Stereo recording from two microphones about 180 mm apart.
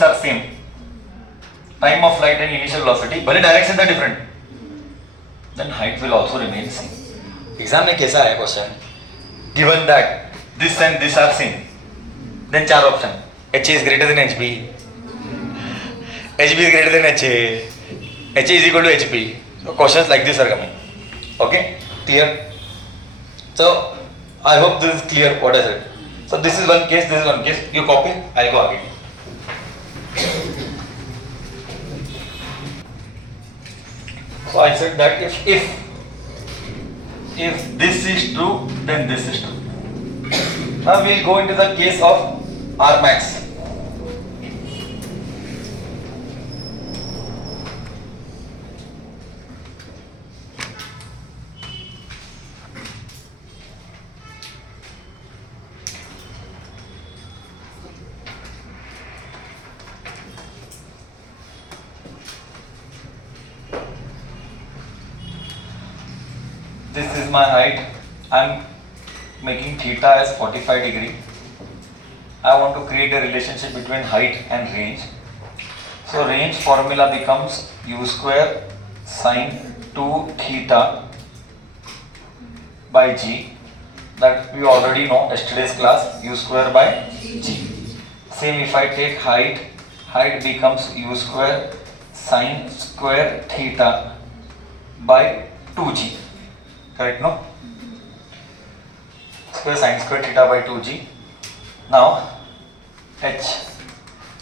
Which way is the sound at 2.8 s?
Centre (ahead or behind).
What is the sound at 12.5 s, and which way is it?
Speech, centre (ahead or behind).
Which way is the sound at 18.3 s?
5° right (ahead or behind).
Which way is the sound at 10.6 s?
Centre (ahead or behind).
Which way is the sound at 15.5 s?
5° right (ahead or behind).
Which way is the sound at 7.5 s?
20° right (ahead or behind).